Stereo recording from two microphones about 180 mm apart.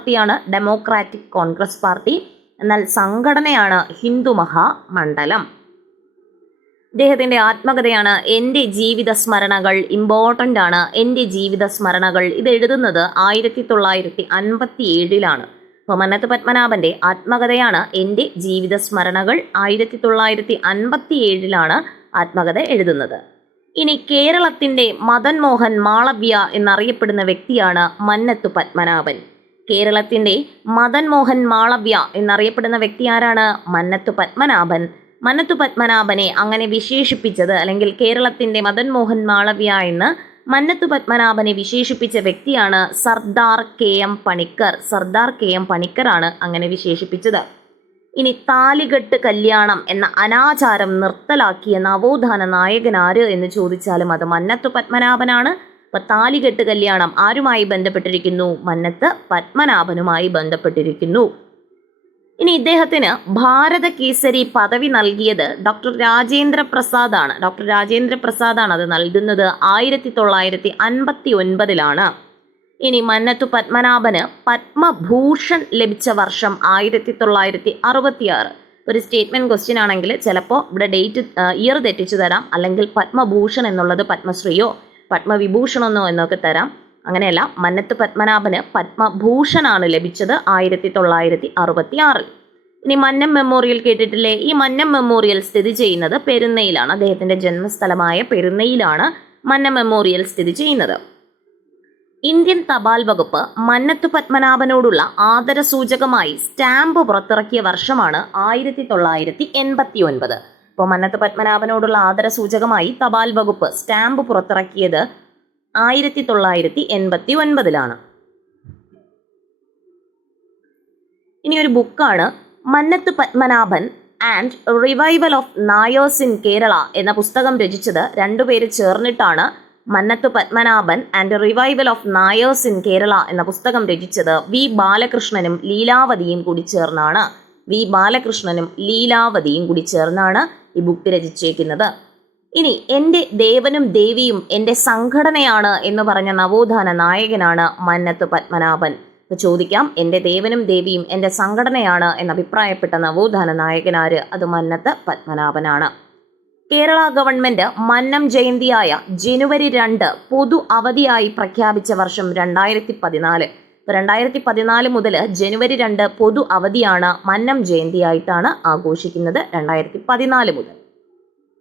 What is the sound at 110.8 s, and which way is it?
A woman's voice, 5° right (ahead or behind).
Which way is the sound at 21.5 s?
5° right (ahead or behind).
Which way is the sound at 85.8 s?
Centre (ahead or behind).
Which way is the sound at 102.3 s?
5° right (ahead or behind).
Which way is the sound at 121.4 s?
5° right (ahead or behind).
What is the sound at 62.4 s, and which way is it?
A woman's voice, centre (ahead or behind).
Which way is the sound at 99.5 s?
Centre (ahead or behind).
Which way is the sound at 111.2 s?
20° right (ahead or behind).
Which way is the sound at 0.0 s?
10° right (ahead or behind).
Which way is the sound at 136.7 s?
20° right (ahead or behind).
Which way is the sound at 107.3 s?
10° right (ahead or behind).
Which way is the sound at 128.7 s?
Centre (ahead or behind).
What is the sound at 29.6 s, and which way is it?
Speech, 10° right (ahead or behind).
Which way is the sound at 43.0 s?
5° right (ahead or behind).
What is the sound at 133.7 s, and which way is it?
A woman's voice, centre (ahead or behind).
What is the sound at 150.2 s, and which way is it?
A woman's voice, 10° right (ahead or behind).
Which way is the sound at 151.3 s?
Centre (ahead or behind).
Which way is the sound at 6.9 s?
5° right (ahead or behind).